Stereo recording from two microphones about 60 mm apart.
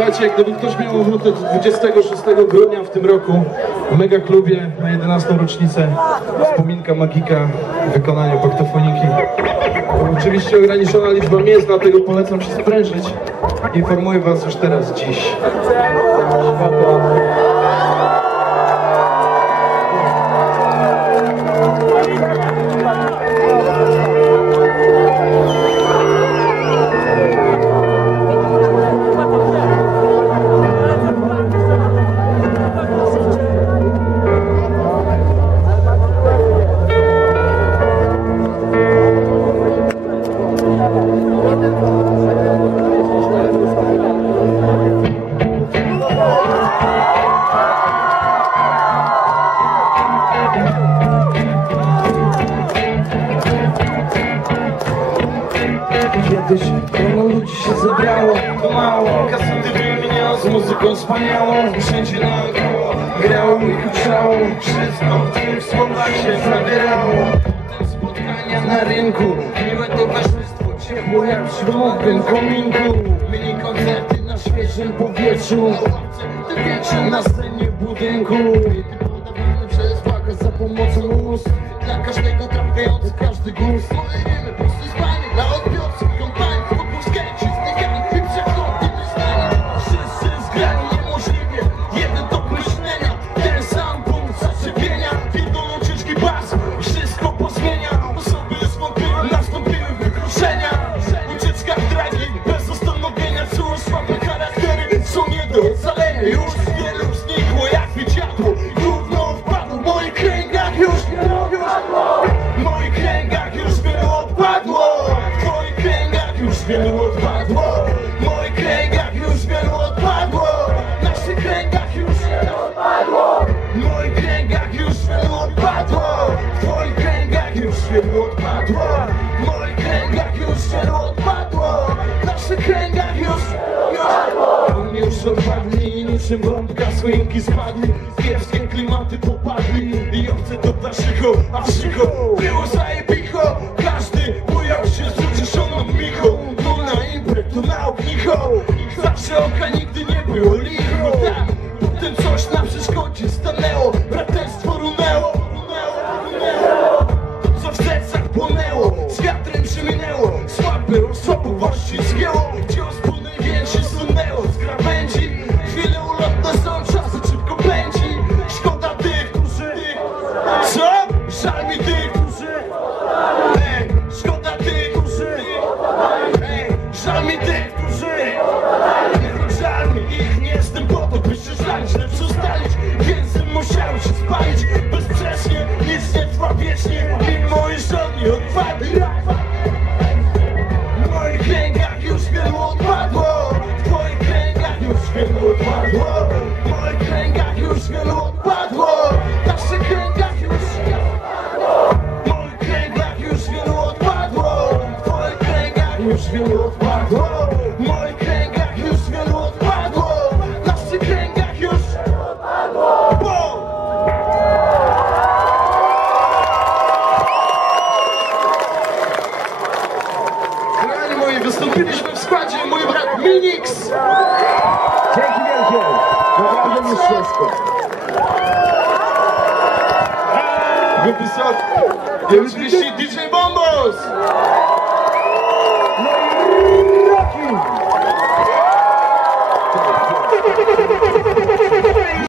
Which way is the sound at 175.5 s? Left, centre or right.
Centre.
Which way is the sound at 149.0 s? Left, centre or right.
Centre.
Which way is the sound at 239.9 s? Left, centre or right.
Left.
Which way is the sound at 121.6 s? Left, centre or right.
Centre.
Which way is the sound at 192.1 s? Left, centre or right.
Centre.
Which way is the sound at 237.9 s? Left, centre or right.
Left.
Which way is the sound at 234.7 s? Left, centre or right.
Left.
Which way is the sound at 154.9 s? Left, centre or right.
Centre.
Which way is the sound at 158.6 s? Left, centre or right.
Centre.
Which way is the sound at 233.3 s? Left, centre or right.
Centre.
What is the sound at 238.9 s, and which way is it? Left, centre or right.
Applause, left.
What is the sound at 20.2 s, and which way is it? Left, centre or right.
Music, left.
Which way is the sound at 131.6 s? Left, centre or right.
Left.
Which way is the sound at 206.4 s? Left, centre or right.
Centre.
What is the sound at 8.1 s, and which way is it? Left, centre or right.
Speech, centre.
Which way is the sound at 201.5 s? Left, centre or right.
Left.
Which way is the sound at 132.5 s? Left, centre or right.
Left.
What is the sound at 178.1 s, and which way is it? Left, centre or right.
Crowd, left.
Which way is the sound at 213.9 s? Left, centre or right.
Left.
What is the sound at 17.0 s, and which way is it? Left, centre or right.
Music, left.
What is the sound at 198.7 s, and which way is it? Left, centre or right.
Music, centre.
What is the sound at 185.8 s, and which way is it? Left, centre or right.
Music, centre.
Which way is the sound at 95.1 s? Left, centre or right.
Centre.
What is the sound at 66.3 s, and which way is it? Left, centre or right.
Speech, left.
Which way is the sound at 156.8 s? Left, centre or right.
Centre.